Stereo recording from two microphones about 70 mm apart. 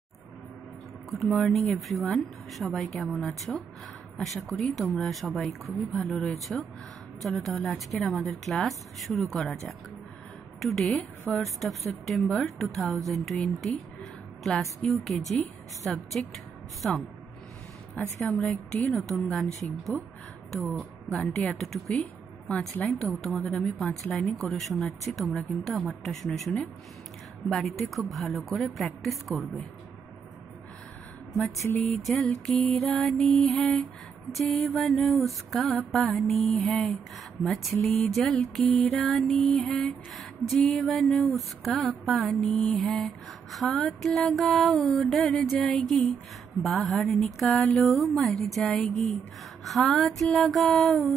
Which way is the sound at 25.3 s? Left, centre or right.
Centre.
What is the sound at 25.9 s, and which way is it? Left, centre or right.
Mantra, centre.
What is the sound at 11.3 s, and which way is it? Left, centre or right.
Speech, centre.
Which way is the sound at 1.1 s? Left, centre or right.
Centre.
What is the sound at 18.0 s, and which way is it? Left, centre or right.
A woman's voice, left.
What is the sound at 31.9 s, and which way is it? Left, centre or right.
Mantra, centre.